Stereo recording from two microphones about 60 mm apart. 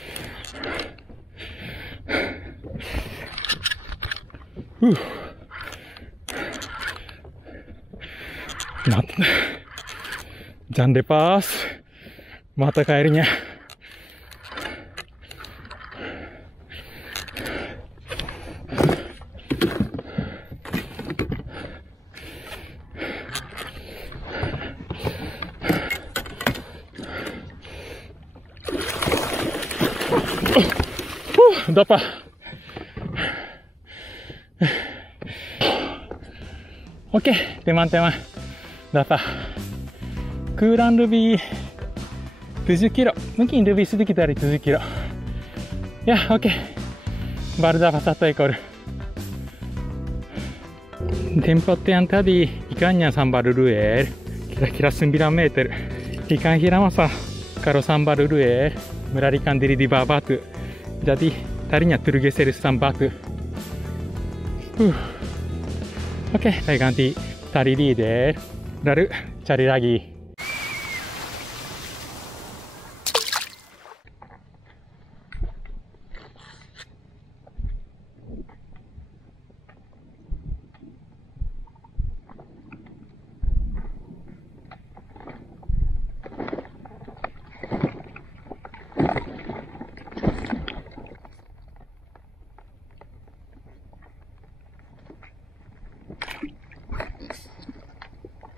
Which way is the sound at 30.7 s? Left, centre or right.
Centre.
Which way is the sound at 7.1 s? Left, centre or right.
Centre.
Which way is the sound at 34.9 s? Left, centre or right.
Right.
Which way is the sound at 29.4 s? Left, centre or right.
Centre.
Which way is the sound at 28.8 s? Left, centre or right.
Left.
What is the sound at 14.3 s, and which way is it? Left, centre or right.
Mechanisms, centre.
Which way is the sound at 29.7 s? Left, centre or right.
Centre.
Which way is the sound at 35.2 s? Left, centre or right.
Centre.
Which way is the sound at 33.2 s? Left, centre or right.
Right.